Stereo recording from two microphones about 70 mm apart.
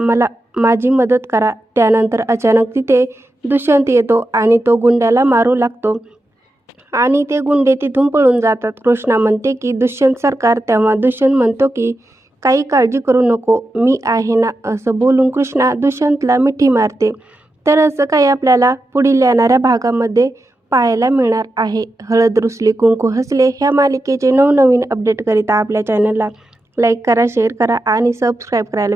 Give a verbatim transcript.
मला माझी मदत करा। त्यानंतर अचानक तिथे दुष्यंत येतो आणि तो गुंड्याला मारू लागतो आणि ते गुंडे तिथून पळून जातात। कृष्णा म्हणते की दुष्यंत सरकार, तेव्हा दुष्यंत म्हणतो की काही काळजी करू नको, मी आहे ना। असं बोलून कृष्णा दुष्यंतला मिठी मारते। तर असं काही आपल्याला पुढील येणाऱ्या भागामध्ये पाहायला मिळणार आहे। हळद रुसली कुंकू हसले ह्या मालिकेचे नवनवीन अपडेट करिता आपल्या चॅनलला लाईक करा, शेअर करा आणि सबस्क्राईब करायला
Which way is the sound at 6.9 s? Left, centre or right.
Right.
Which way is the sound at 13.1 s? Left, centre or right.
Right.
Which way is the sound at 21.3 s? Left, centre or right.
Right.